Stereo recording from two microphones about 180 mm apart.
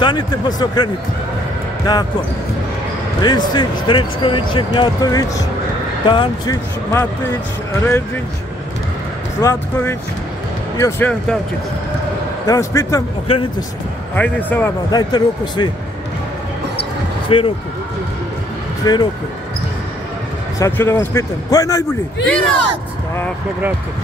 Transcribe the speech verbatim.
Stanite pa se okrenite. Tako. Ristić, Stričković, Gnjatović, Tančić, Matić, Redžić, Zlatković i još jedan Tančić. Da vas pitam, okrenite se. Ajde i sa vama, dajte ruku svi. Svi ruku. Svi ruku. Sad ću da vas pitam, ko je najbolji? Pirot! Tako, brate.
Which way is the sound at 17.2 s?
30° left (ahead or behind).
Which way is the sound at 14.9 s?
25° left (ahead or behind).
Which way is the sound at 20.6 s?
15° left (ahead or behind).